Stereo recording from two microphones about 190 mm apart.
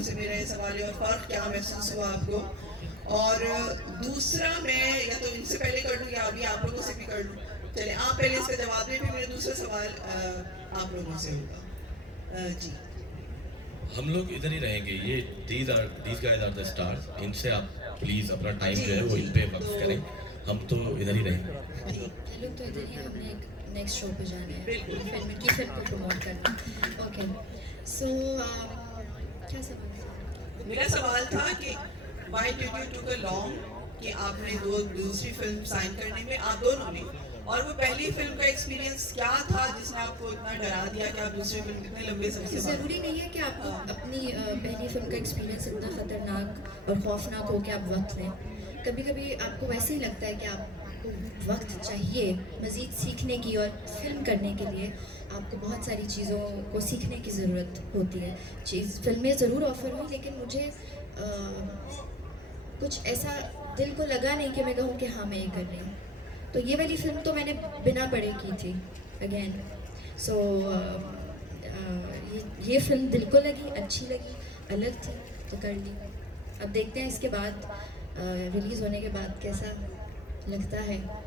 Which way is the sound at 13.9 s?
60° right (ahead or behind).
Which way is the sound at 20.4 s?
60° right (ahead or behind).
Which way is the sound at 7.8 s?
60° right (ahead or behind).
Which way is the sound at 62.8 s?
60° right (ahead or behind).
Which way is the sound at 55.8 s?
60° right (ahead or behind).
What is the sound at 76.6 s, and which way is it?
A woman's voice, 60° right (ahead or behind).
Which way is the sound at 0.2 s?
60° right (ahead or behind).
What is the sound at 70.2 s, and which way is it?
A woman's voice, 60° right (ahead or behind).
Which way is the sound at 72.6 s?
60° right (ahead or behind).